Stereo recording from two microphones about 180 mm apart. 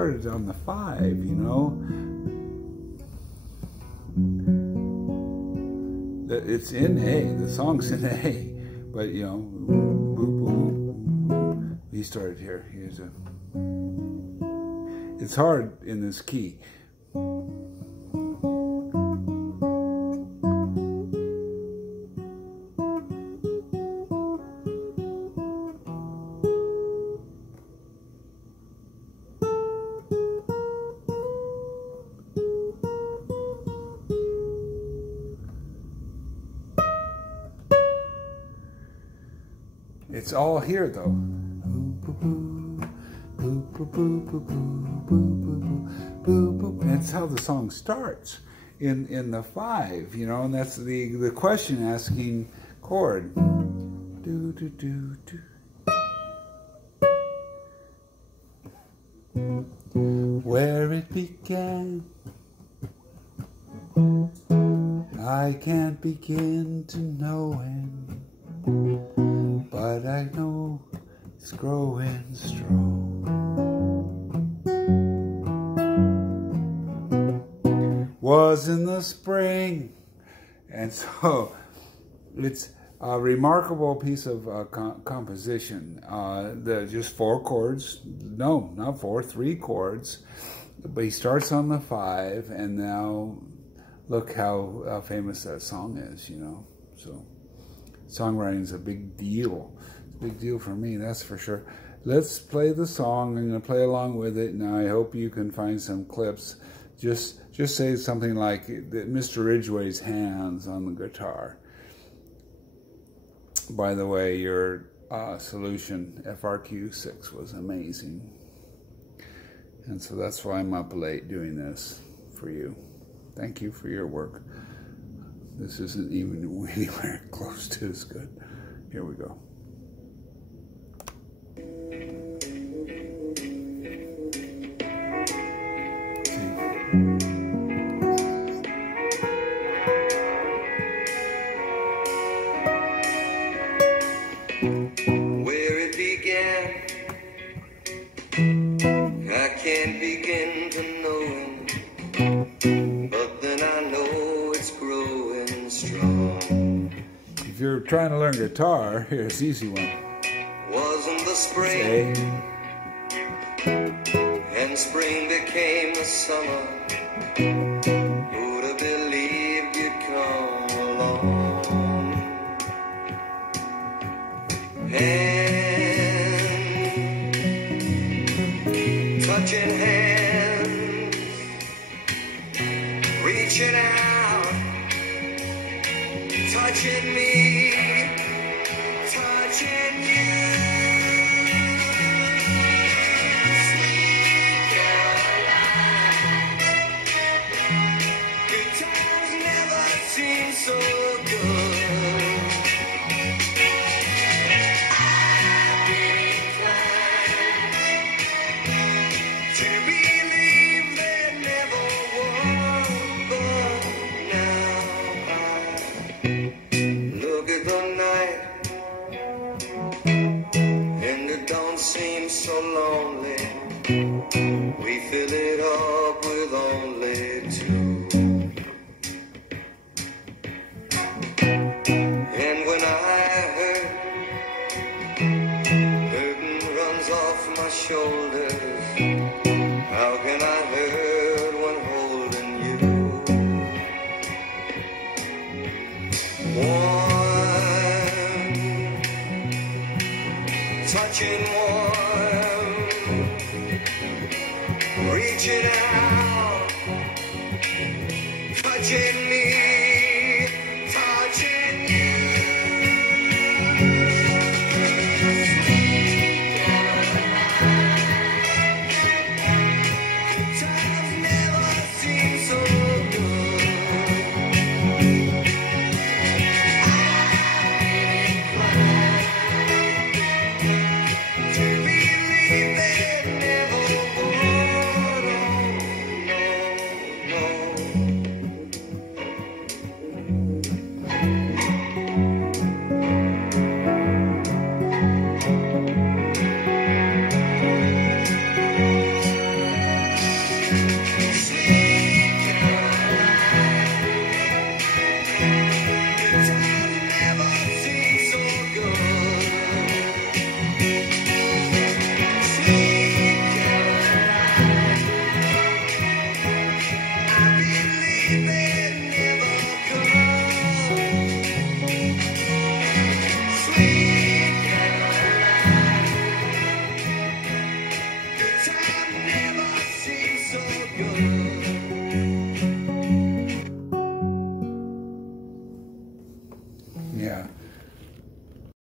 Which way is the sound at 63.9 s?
40° right (ahead or behind).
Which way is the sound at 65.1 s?
25° right (ahead or behind).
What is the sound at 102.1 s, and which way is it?
Speech, 20° right (ahead or behind).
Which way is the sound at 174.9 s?
50° right (ahead or behind).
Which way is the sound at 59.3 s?
40° right (ahead or behind).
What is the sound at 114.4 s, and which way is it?
Speech, 25° right (ahead or behind).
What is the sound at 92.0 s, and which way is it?
Speech, 25° right (ahead or behind).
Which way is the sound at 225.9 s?
50° right (ahead or behind).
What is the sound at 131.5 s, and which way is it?
Music, 50° right (ahead or behind).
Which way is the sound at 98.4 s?
25° right (ahead or behind).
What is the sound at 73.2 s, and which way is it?
Music, 50° right (ahead or behind).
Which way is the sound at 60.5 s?
20° right (ahead or behind).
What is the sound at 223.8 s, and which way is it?
Music, 50° right (ahead or behind).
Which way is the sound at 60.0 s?
25° right (ahead or behind).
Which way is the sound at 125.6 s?
30° right (ahead or behind).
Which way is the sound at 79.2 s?
15° right (ahead or behind).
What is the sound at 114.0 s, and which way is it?
Speech, 15° right (ahead or behind).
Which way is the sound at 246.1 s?
50° right (ahead or behind).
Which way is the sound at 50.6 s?
25° right (ahead or behind).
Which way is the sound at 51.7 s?
15° right (ahead or behind).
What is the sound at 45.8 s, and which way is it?
Music, 20° right (ahead or behind).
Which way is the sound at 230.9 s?
50° right (ahead or behind).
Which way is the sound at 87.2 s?
25° left (ahead or behind).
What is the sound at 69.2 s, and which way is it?
Music, 30° right (ahead or behind).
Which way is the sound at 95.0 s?
25° right (ahead or behind).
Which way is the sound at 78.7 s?
20° right (ahead or behind).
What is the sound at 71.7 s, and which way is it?
Speech, 25° left (ahead or behind).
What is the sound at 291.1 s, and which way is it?
Music, 50° right (ahead or behind).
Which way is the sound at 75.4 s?
45° right (ahead or behind).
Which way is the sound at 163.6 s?
50° right (ahead or behind).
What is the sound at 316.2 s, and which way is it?
Music, 50° right (ahead or behind).